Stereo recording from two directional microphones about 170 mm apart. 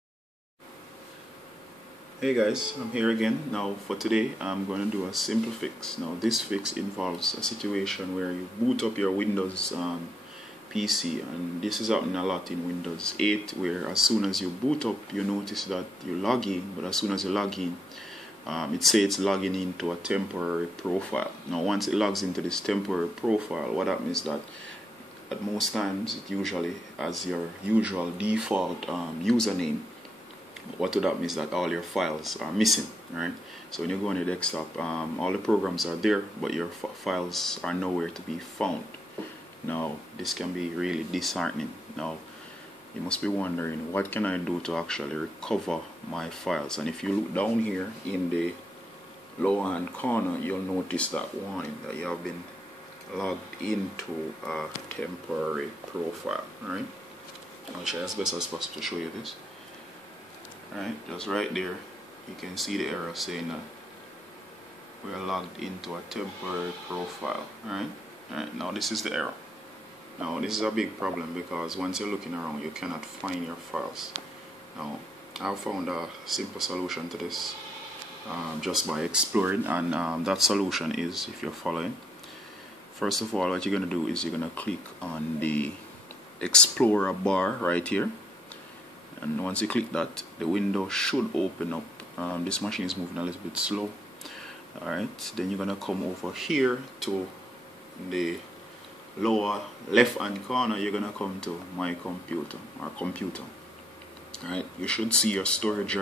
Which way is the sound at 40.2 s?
Centre (ahead or behind).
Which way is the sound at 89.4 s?
5° left (ahead or behind).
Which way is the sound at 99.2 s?
Centre (ahead or behind).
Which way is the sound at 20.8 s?
10° left (ahead or behind).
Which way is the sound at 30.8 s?
5° right (ahead or behind).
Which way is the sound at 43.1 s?
5° left (ahead or behind).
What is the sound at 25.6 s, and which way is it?
Speech, centre (ahead or behind).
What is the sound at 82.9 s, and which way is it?
Speech, centre (ahead or behind).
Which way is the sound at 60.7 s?
5° left (ahead or behind).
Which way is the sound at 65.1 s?
Centre (ahead or behind).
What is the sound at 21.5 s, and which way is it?
Speech, centre (ahead or behind).